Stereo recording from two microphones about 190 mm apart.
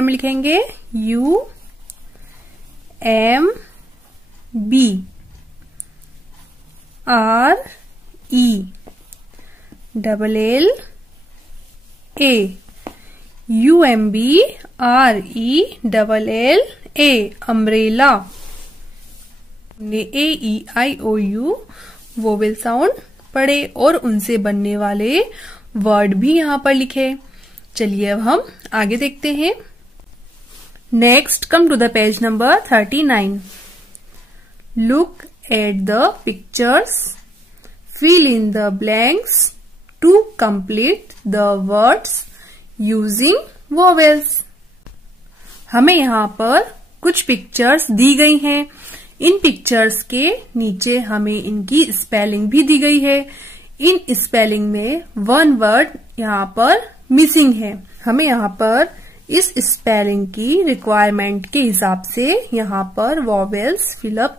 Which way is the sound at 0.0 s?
10° right (ahead or behind).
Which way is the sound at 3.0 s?
10° right (ahead or behind).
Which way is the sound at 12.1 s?
10° right (ahead or behind).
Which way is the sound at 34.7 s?
10° right (ahead or behind).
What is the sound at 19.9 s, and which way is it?
Speech, 5° right (ahead or behind).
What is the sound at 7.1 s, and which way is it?
Speech, 10° right (ahead or behind).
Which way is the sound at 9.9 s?
10° right (ahead or behind).